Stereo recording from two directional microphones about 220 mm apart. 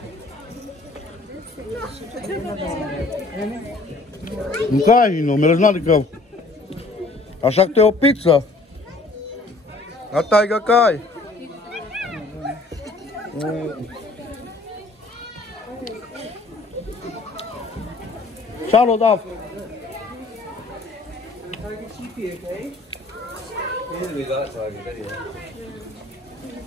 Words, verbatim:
Mâncai, numele znadică. Așa că te o pizza. Atai gacai. Ciao Dav.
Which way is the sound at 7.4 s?
30° left (ahead or behind).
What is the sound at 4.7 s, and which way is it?
A man's voice, 40° left (ahead or behind).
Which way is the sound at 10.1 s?
5° left (ahead or behind).